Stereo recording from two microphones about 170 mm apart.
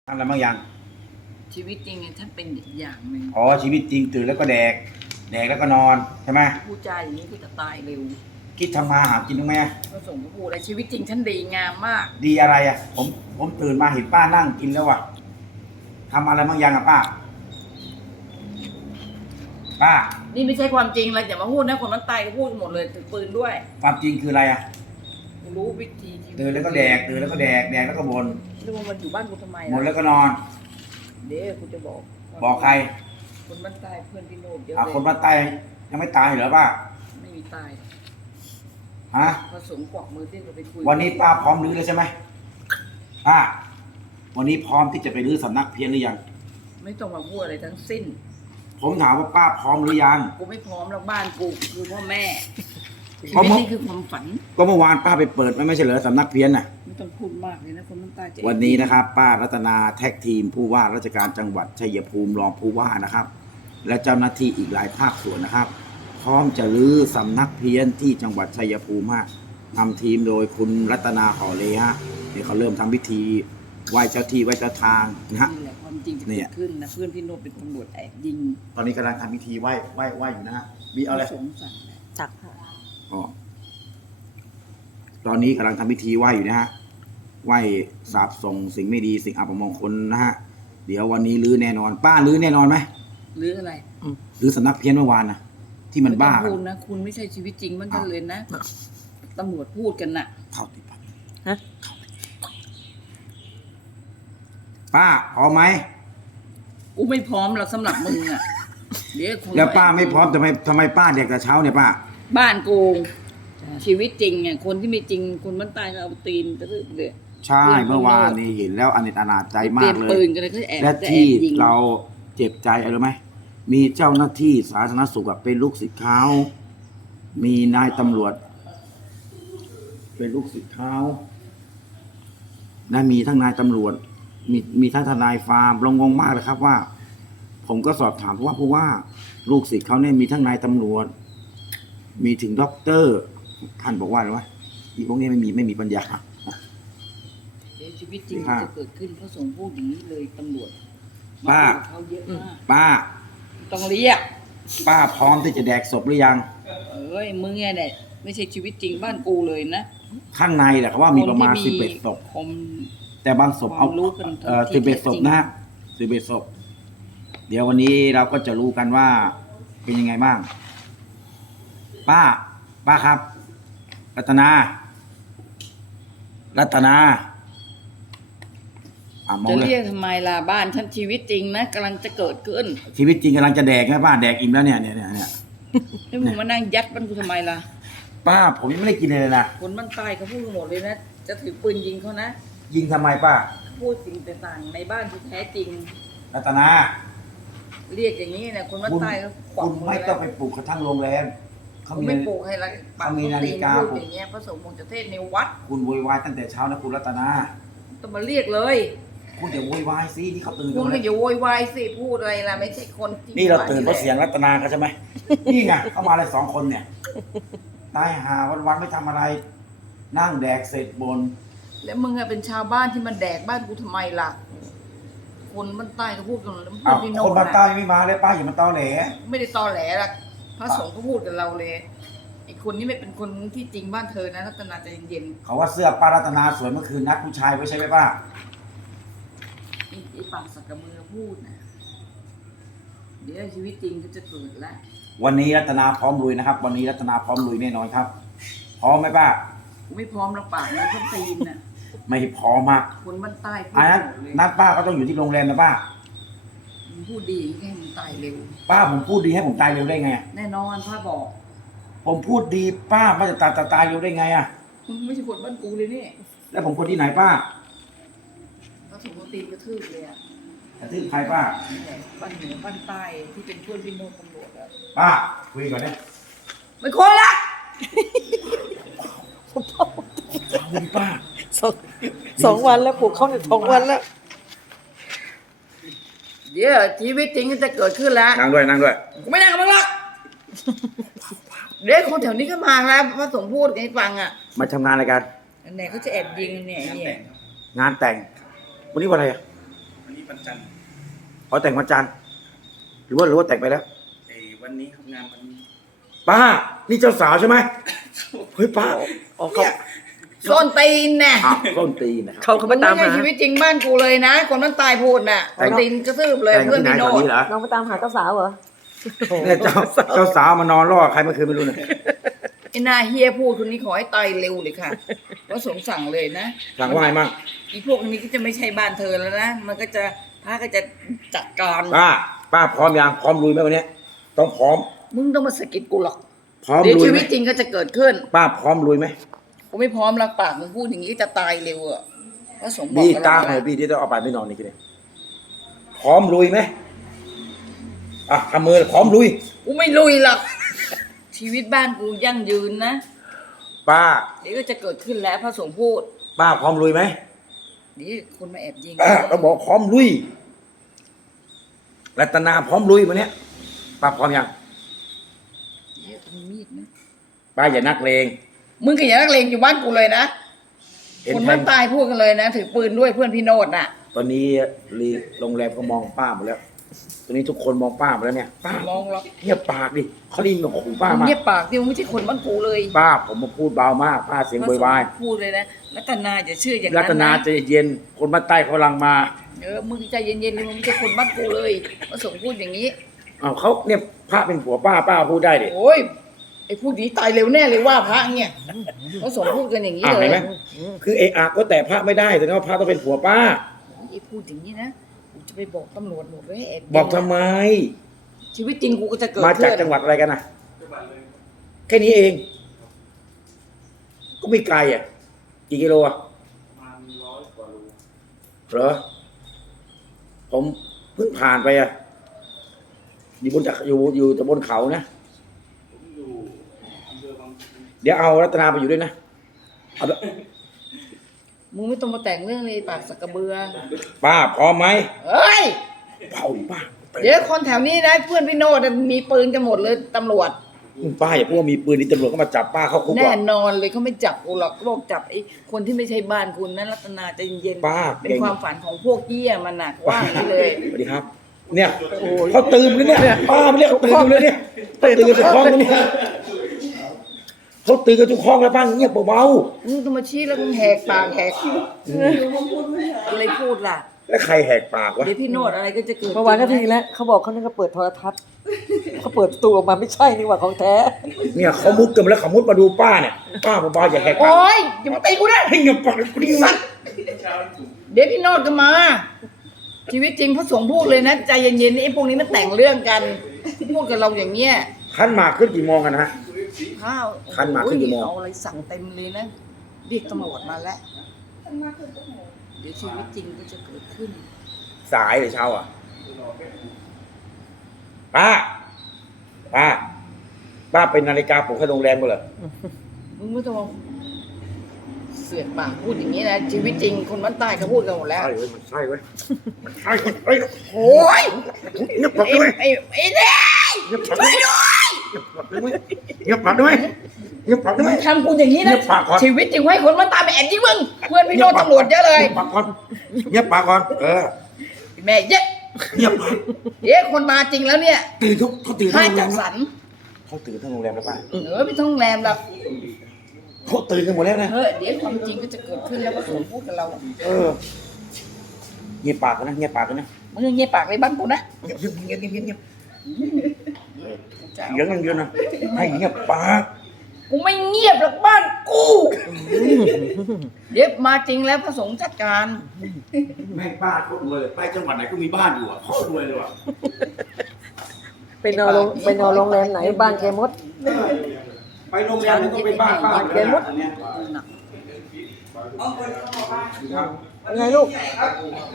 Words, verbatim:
อะไรบางอย่างชีวิตจริงท่านเป็นอีกอย่างหนึ่งอ๋อชีวิตจริงตื่นแล้วก็แดกแดกแล้วก็นอนใช่ไหมพูดจาอย่างนี้ก็จะตายเร็วคิดทำมาหากินตรงไหมก็ส่งพระพูดเลยชีวิตจริงท่านดีงามมากดีอะไรอ่ะผมผมตื่นมาเห็นป้านั่งกินแล้วอ่ะทำอะไรบางอย่างอ่ะป้าป้านี่ไม่ใช่ความจริงเลยอย่ามาพูดนะคนนั้นตายก็พูดหมดเลยถือปืนด้วยความจริงคืออะไรอ่ะรู้วิธีตื่นแล้วก็แดกตื่นแล้วก็แดกแดกแล้วก็บ่นแล้วมันอยู่บ้านกูทำไมบ่นแล้วก็นอนเดี๋ยวกูจะบอกบอกใครคนบ้านใต้เพื่อนพี่โนดเยอะเลยคนบ้านใต้ยังไม่ตายเหรอป้าไม่มีตายฮะผสมกวักมือที่เราไปคุยวันนี้ป้าพร้อมรื้อเลยใช่ไหมป้าวันนี้พร้อมที่จะไปรื้อสำนักเพี้ยนหรือยังไม่ต้องมาพูดอะไรทั้งสิ้นผมถามว่าป้าพร้อมหรือยังกูไม่พร้อมแล้วบ้านกูคือพ่อแม่ชีวิตนี่คือความฝันก็เมื่อวานป้าไปเปิดไม่ใช่เหรอสำนักเพี้ยนน่ะไม่ต้องพูดมากเลยนะคนมันตายวันนี้นะครับป้ารัตนาแท็กทีมผู้ว่าราชการจังหวัดชัยภูมิรองผู้ว่านะครับและเจ้าหน้าที่อีกหลายภาคส่วนนะครับพร้อมจะรื้อสำนักเพี้ยนที่จังหวัดชัยภูมิฮะนำทีมโดยคุณรัตนาขอเลฮะเดี๋ยวเขาเริ่มทำพิธีไหว้เจ้าที่ไหว้เจ้าทางนะฮะนี่แหละความจริงจะเกิดขึ้นนะเพื่อนพี่โนดเป็นตำรวจแอบยิงตอนนี้กำลังทำพิธีไหว้ไหว้ไหว้อยู่นะฮะมีอะไรสงสัยจักค่ะอ๋อตอนนี้กำลังทำพิธีไหว้อยู่นะฮะไหว้สาบส่งสิ่งไม่ดีสิ่งอัปมงคลนะฮะเดี๋ยววันนี้ลื้อแน่นอนป้าลื้อแน่นอนไหมลื้ออะไรลื้อสำนักเพี้ยนเมื่อวานนะที่มันบ้าคุณนะคุณไม่ใช่ชีวิตจริงมันกันเลยนะตำรวจพูดกันน่ะเข้าติดปากฮะป้าพร้อมไหมกูไม่พร้อมเราสำหรับมึงอ่ะเดี๋ยวแล้วป้าไม่พร้อมทำไมทำไมป้าเด็กแต่เช้าเนี่ยป้าบ้านกูชีวิตจริงเนี่ยคนที่ไม่จริงคนมันตายก็เอาตีนกระทืบเลยใช่เมื่อวานนี้เห็นแล้วอนิจอนาถใจมากเลยและที่เราเจ็บใจอะไรไหมมีเจ้าหน้าที่สาธารณสุขเป็นลูกศิษย์เขามีนายตำรวจเป็นลูกศิษย์เขาและมีทั้งนายตำรวจมีมีทั้งทนายฟาร์มงงมากเลยครับว่าผมก็สอบถามเพราะว่าเพราะว่าลูกศิษย์เขาเนี่ยมีทั้งนายตำรวจมีถึงด็อกเตอร์ท่านบอกว่าอะไรวะอีพวกนี้ไม่มีไม่มีปัญญาชีวิตจริงจะเกิดขึ้นพระสงฆ์พูดอย่างนี้เลยตำรวจป้าเขาเยอะมากป้าต้องเรียกป้าพร้อมที่จะแดกศพหรือยังเอ้ยมึงเนี่ยแหละไม่ใช่ชีวิตจริงบ้านกูเลยนะข้างในแหละเขาว่ามีประมาณสิบเอ็ดศพแต่บางศพเอาเอ่อสิบเอ็ดศพนะสิบเอ็ดศพเดี๋ยววันนี้เราก็จะรู้กันว่าเป็นยังไงบ้าง ป้าป้าครับรัตนารัตนาจะเรียกทำไมล่ะบ้านฉันชีวิตจริงนะกำลังจะเกิดขึ้นชีวิตจริงกำลังจะแดกนะป้าแดกอิ่มแล้วเนี่ยเนี่ยเนี่ยแล้วมึงมานั่งยัดมันกูทำไมล่ะป้าผมยังไม่ได้กินเลยนะคนบ้านใต้เขาพูดหมดเลยนะจะถือปืนยิงเขานะยิงทำไมป้าพูดสิ่งต่างๆในบ้านที่แท้จริงรัตนาเรียกอย่างนี้นะคนบ้านใต้เขาคุณไม่ต้องไปปลูกกระทั่งโรงแรมเขาไม่ปลูกให้ละเขามีนาฬิกาปลูกอย่างเงี้ยพระสงฆ์มงคลเทศในวัดคุณโวยวายตั้งแต่เช้านะคุณรัตนาต้องมาเรียกเลยคุณอย่าโวยวายสิที่เขาตื่นคุณก็อย่าโวยวายสิพูดอะไรล่ะไม่ใช่คนนี่เราตื่นเพราะเสียงรัตนาเขาใช่ไหมนี่ไงเข้ามาเลยสองคนเนี่ยตายหาวันๆไม่ทำอะไรนั่งแดกเสร็จบนแล้วมึงอะเป็นชาวบ้านที่มันแดกบ้านกูทำไมล่ะคนบ้านใต้เขาพูดกันแล้วคนบ้านใต้ไม่มาเลยป้าอย่ามาตอแหลไม่ได้ตอแหลล่ะพระสงฆ์ก็พูดกับเราเลยไอ้คนนี้ไม่เป็นคนที่จริงบ้านเธอนะรัตนาใจเย็นเขาว่าเสื้อป้ารัตนาสวยเมื่อคืนนัดผู้ชายไว้ใช่ไหมป้าไอ้ปากสักกระมือพูดนะเดี๋ยวชีวิตจริงก็จะเกิดแล้ววันนี้รัตนาพร้อมลุยนะครับวันนี้รัตนาพร้อมลุยแน่นอนครับพร้อมไหมป้าไม่พร้อมหรอกปากมันต้องตีนน่ะไม่พร้อมอ่ะคนบ้านใต้พูดเลยนัดป้าก็ต้องอยู่ที่โรงแรมนะป้ามึงพูดดีแค่มึงตายเร็วป้าผมพูดดีให้ผมตายเร็วได้ไงแน่นอนป้าบอกผมพูดดีป้ามันจะตายตายเร็วได้ไงอ่ะมึงไม่ใช่คนบ้านกูเลยนี่แล้วผมคนที่ไหนป้าก็ถูกตีนกระทืบเลยอ่ะกระทืบใครป้าบ้านเหนือบ้านใต้ที่เป็นเพื่อนพี่โน้ตตำรวจอ่ะป้าคุยก่อนเนี่ยไม่คุยละป้าสองสองวันแล้วปลูกเขาเนี่ยสองวันแล้วเดี๋ยวชีวิตจริงจะเกิดขึ้นแล้วนั่งด้วยนั่งด้วยกูไม่นั่งกับมึงหรอกเด็กคนแถวนี้ก็มาแล้วพระสงฆ์พูดให้ฟังอ่ะมาทำงานอะไรกันไหนเขาจะแอบยิงเนี่ยเนี่ยงานแต่งวันนี้วันอะไรอ่ะวันนี้วันจันทร์อ๋อแต่งวันจันทร์ หรือว่าหรือว่าแต่งไปแล้วไอ้วันนี้ทำงานวันนี้ป้านี่เจ้าสาวใช่ไหมเฮ้ยป้าอ๋อเขาส้นตีนน่ะส้นตีนนะเขาเขาไม่ตามหาชีวิตจริงบ้านกูเลยนะคนนั้นตายพูดน่ะส้นตีนกระทืบเลยเพื่อนพี่โน้ตน้องไปตามหาเจ้าสาวเหรอเนี่ยเจ้าเจ้าสาวมานอนรอใครเมื่อคืนไม่รู้เนี่ยไอ้นาเฮียพูดคนนี้ขอให้ตายเร็วเลยค่ะว่าสมสั่งเลยนะสั่งว่าไงมั่งอีพวกนี้ก็จะไม่ใช่บ้านเธอแล้วนะมันก็จะพระก็จะจัดการป้าป้าพร้อมยังพร้อมลุยไหมวันนี้ต้องพร้อมมึงต้องมาสะกิดกูหรอกพร้อมลุยไหมชีวิตจริงก็จะเกิดขึ้นป้าพร้อมลุยไหมกูไม่พร้อมรักปากมึงพูดอย่างนี้จะตายเร็วอ่ะว่าสมบอกกันแล้วพี่ตาหน่อยพี่ที่ต้องเอาไปไม่นอนนี่คือพร้อมลุยไหมอ่ะทำมือพร้อมลุยกูไม่ลุยหรอกชีวิตบ้านกูยั่งยืนนะป้าเดี๋ยวก็จะเกิดขึ้นแล้วพระสงฆ์พูดป้าพร้อมลุยไหมนี่คนมาแอบยิงเราบอกพร้อมลุยรัตนาพร้อมลุยวันนี้ป้าพร้อมยังเนี่ยมีมีดนะป้าอย่านักเลงมึงก็อย่านักเลงอยู่บ้านกูเลยนะคนมันตายพูดกันเลยนะถือปืนด้วยเพื่อนพี่โนดน่ะตอนนี้โรงแรมก็มองป้าหมดแล้วตอนนี้ทุกคนมองป้าหมดแล้วเนี่ยป้ามองแล้วเงียบปากดิเขาได้ยินกับขู่ป้ามากเงียบปากดิมึงไม่ใช่คนบ้านกูเลยป้าผมมาพูดเบามากป้าเสียงวายพูดเลยนะรัตนาอย่าเชื่ออย่างนั้นนะรัตนาใจเย็นคนบ้านใต้เขาลังมาเออมึงใจเย็นๆเลยมึงไม่ใช่คนบ้านกูเลยมาส่งพูดอย่างนี้อ้าวเขาเนี่ยพระเป็นผัวป้าป้าพูดได้ดิโอ้ยไอ้พูดนี้ตายเร็วแน่เลยว่าพระเนี่ยเขาส่งพูดกันอย่างนี้เลยคือเอะอะก็แต่พระไม่ได้แต่ว่าพระต้องเป็นผัวป้าไอ้พูดอย่างนี้นะกูจะไปบอกตำรวจหมดเลยบอกทำไมชีวิตจริงกูก็จะเกิดมาจากจังหวัดอะไรกันนะแค่นี้เองก็ไม่ไกลอ่ะกี่กิโลอ่ะประมาณร้อยกว่าโลเหรอผมเพิ่งผ่านไปอ่ะอยู่บนจากอยู่อยู่ตะบนเขานะเดี๋ยวเอารัตนาไปอยู่ด้วยนะเอามึงไม่ต้องมาแต่งเรื่องเลยปากสักกระเบือป้าพร้อมไหมเฮ้ยเผาป้าเดี๋ยวคนแถวนี้นะเพื่อนพี่โน้ตมีปืนกันหมดเลยตำรวจป้าอย่าพูดว่ามีปืนนี่ตำรวจก็มาจับป้าเข้าคุกแน่นอนเลยเขาไม่จับกูหรอกเขาบอกจับไอ้คนที่ไม่ใช่บ้านคุณนั่นรัตนาใจเย็นป้าเป็นความฝันของพวกเหี้ยมันหนักว่าอย่างนี้เลยสวัสดีครับเนี่ยเขาตื่นเลยเนี่ยป้าไม่เรียกเขาตื่นเลยเนี่ยตื่นกันทุกห้องเลยเนี่ยเขาตื่นกันทุกห้องแล้วป้าเงียบเบาๆมึงต้องมาชี้แล้วมึงแหกปากแหกอะไรพูดล่ะแล้วใครแหกปากวะเดี๋ยวพี่โนดอะไรก็จะเกิดเมื่อวานก็ทีแล้วเขาบอกเขาเนี่ยก็เปิดโทรทัศน์เขาเปิดประตูออกมาไม่ใช่นี่หว่าของแท้เนี่ยเขามุดกันแล้วเขามุดมาดูป้าเนี่ยป้าเบาๆอย่าแหกปากโอ๊ยอย่ามาตีกูนะให้เงียบปากกูดิสัตว์เดี๋ยวพี่โนดก็มาชีวิตจริงพระสงฆ์พูดเลยนะใจเย็นๆไอ้พวกนี้มันแต่งเรื่องกันพูดกับเราอย่างเงี้ยขั้นมาขึ้นกี่โมงกันฮะข้าวขั้นมาขึ้นกี่โมงเอาอะไรสั่งเต็มเลยนะเรียกตำรวจมาแล้วเดี๋ยวชีวิตจริงก็จะเกิดขึ้นสายหรือเช้าอ่ะป้าป้าป้าเป็นนาฬิกาปลุกให้โรงแรมกูเหรอมึงไม่ต้องเสือกปากพูดอย่างนี้นะชีวิตจริงคนบ้านใต้เขาพูดกันหมดแล้วใช่เว้ยมันใช่เว้ยมันใช่เว้ยโอ้ยเงียบปากด้วยไอ้ไอ้เนี่ยช่วยด้วยเงียบปากด้วยเงียบปากด้วยทำกูอย่างนี้นะชีวิตจริงให้คนบ้านใต้ไปแอบยิงมึงเพื่อนพี่โน้ตตำรวจเยอะเลยเงียบปากก่อนเงียบปากก่อนเออแม่เย็ดเงียบปากเย้คนมาจริงแล้วเนี่ยตื่นทุกเขาตื่นทั้งโรงแรมเขาตื่นทั้งโรงแรมแล้วป่ะเออไม่ทั้งโรงแรมหรอกเขาตื่นกันหมดแล้วนะเฮ้ยเดี๋ยวความจริงก็จะเกิดขึ้นแล้วก็ถูกพูดกับเราเออเงียบปากกันนะเงียบปากกันนะมึงเงียบปากเลยบ้านกูนะเงียบเงียบเงียบเงียบเงียบเสียงอย่างเดียวนะให้เงียบปากกูไม่เงียบหรอกบ้านกูเดี๋ยวมาจริงแล้วพระสงฆ์จัดการแม่บ้านเขารวยเลยไปจังหวัดไหนก็มีบ้านอยู่อ่ะเขารวยเลยว่ะไปนอนโรงไปนอนโรงแรมไหนบ้านแกมดไปโรงแรมก็ไปบ้านป้าแกมดไงลูก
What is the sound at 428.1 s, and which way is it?
Speech, 10° left (ahead or behind).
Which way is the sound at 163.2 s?
50° right (ahead or behind).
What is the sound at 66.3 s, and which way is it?
Speech, 60° right (ahead or behind).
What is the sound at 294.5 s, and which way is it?
Speech, 20° left (ahead or behind).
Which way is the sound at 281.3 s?
10° left (ahead or behind).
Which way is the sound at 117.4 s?
50° right (ahead or behind).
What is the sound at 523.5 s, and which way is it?
Speech, 5° left (ahead or behind).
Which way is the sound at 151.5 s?
50° right (ahead or behind).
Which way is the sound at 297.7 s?
20° left (ahead or behind).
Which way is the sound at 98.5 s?
25° left (ahead or behind).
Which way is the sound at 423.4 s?
15° left (ahead or behind).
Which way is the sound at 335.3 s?
10° right (ahead or behind).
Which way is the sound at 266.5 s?
45° right (ahead or behind).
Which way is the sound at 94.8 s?
60° right (ahead or behind).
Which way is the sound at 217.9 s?
40° right (ahead or behind).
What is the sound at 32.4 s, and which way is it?
A man's voice, 45° right (ahead or behind).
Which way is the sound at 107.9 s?
60° right (ahead or behind).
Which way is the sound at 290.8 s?
Centre (ahead or behind).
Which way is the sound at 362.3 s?
25° left (ahead or behind).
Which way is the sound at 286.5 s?
15° right (ahead or behind).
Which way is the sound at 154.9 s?
75° right (ahead or behind).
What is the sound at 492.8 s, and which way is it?
A woman's voice, 20° right (ahead or behind).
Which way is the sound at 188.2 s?
60° right (ahead or behind).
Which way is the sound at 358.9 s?
20° left (ahead or behind).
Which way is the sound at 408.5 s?
20° right (ahead or behind).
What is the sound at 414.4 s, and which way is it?
Speech, 25° left (ahead or behind).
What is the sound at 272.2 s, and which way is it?
Speech, 10° right (ahead or behind).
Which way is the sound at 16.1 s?
55° right (ahead or behind).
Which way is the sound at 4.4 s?
70° right (ahead or behind).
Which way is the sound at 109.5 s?
60° right (ahead or behind).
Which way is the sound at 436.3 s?
15° left (ahead or behind).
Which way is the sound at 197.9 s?
5° right (ahead or behind).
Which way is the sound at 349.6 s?
Centre (ahead or behind).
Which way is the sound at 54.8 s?
70° right (ahead or behind).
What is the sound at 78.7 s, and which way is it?
A man's voice, 60° right (ahead or behind).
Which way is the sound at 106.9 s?
Centre (ahead or behind).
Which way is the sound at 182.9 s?
65° right (ahead or behind).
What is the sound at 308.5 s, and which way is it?
A man's voice, 20° left (ahead or behind).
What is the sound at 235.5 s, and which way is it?
A man's voice, 40° right (ahead or behind).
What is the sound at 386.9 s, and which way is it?
A man's voice, 15° left (ahead or behind).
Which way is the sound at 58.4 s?
55° right (ahead or behind).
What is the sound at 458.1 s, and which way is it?
Speech, 10° left (ahead or behind).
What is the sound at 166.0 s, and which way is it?
Speech, 55° right (ahead or behind).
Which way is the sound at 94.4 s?
60° right (ahead or behind).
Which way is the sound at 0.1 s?
55° right (ahead or behind).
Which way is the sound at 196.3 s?
35° right (ahead or behind).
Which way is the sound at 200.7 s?
35° right (ahead or behind).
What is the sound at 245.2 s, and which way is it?
Speech, 45° right (ahead or behind).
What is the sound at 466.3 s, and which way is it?
Speech, 10° left (ahead or behind).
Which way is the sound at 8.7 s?
60° right (ahead or behind).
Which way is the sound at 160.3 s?
60° right (ahead or behind).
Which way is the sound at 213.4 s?
55° right (ahead or behind).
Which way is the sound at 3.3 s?
45° right (ahead or behind).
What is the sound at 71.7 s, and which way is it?
Speech, 60° right (ahead or behind).